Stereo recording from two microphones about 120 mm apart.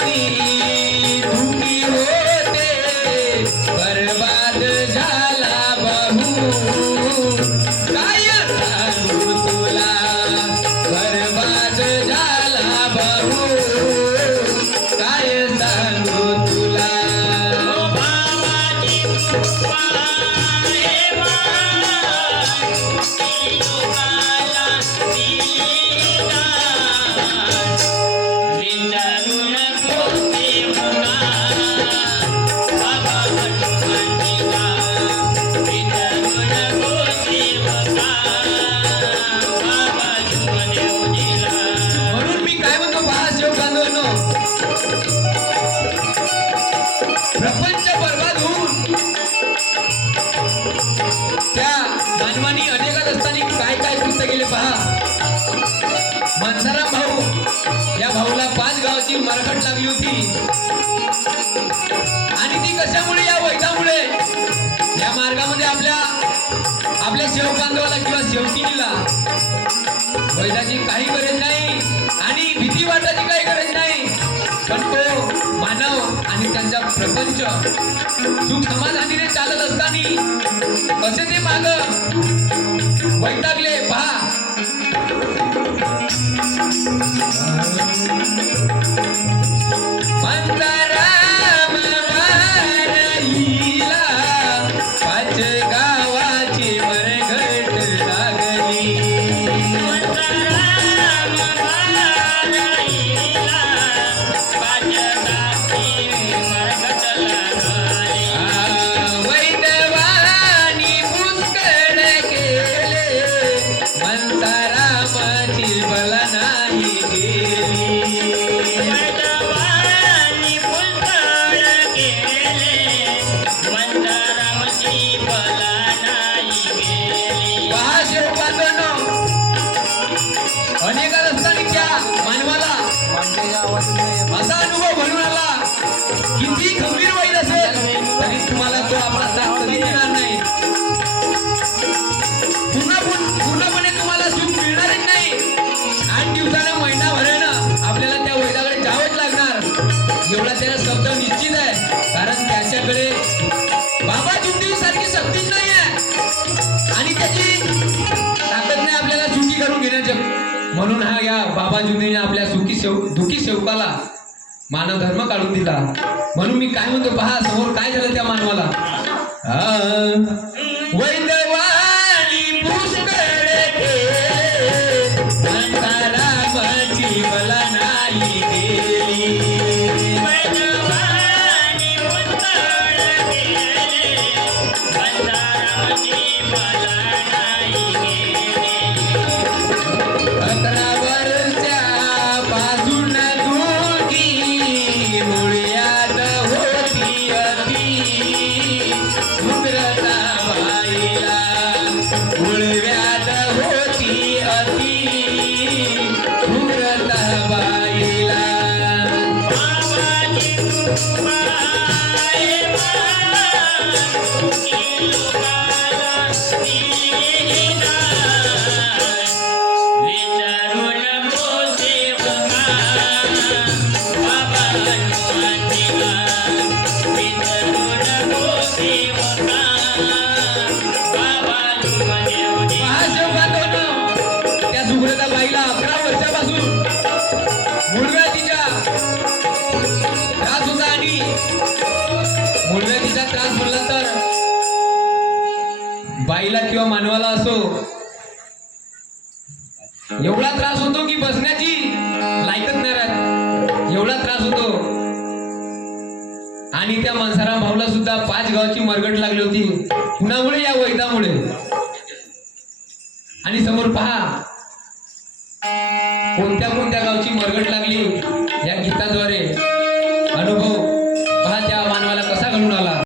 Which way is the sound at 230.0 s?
55° left (ahead or behind).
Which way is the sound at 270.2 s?
50° left (ahead or behind).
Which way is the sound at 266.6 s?
50° left (ahead or behind).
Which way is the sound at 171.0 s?
45° left (ahead or behind).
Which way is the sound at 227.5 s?
50° left (ahead or behind).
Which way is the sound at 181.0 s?
45° left (ahead or behind).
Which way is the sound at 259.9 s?
50° left (ahead or behind).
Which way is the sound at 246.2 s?
50° left (ahead or behind).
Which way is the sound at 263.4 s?
55° left (ahead or behind).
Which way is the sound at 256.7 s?
50° left (ahead or behind).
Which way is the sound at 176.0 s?
45° left (ahead or behind).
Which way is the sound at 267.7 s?
50° left (ahead or behind).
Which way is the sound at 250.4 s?
50° left (ahead or behind).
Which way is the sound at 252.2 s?
50° left (ahead or behind).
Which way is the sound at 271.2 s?
50° left (ahead or behind).